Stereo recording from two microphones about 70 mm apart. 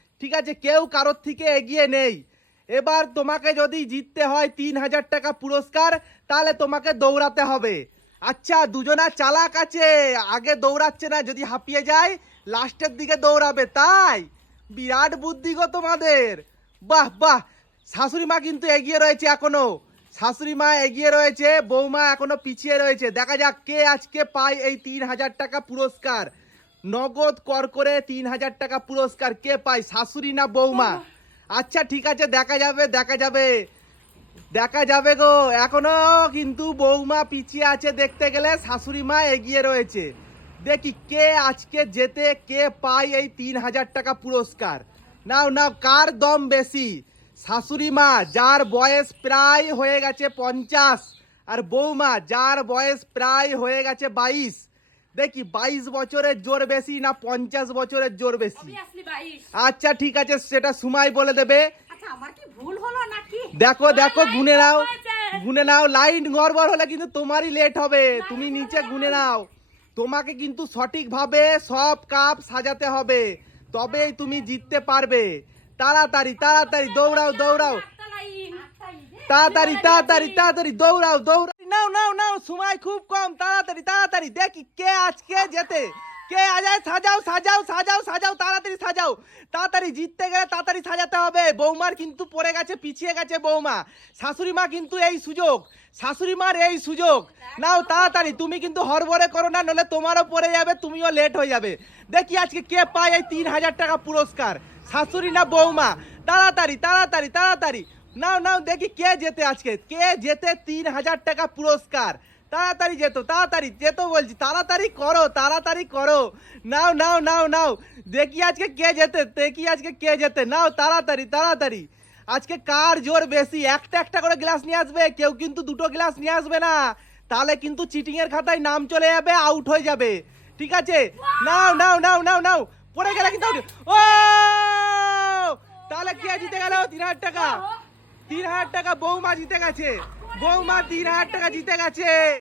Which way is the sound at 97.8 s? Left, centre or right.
Left.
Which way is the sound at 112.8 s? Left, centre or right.
Left.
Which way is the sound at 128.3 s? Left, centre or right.
Left.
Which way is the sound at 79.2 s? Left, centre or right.
Left.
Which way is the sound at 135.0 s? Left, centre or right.
Left.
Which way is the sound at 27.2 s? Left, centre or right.
Left.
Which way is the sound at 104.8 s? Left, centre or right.
Left.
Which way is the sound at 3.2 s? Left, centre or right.
Left.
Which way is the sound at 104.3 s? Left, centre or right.
Left.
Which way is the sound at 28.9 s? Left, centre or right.
Left.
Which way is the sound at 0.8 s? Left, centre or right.
Left.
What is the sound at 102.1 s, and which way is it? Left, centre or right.
A man's voice, left.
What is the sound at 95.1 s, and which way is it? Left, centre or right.
Speech, left.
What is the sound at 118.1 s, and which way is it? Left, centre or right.
A man's voice, left.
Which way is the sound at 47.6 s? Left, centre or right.
Left.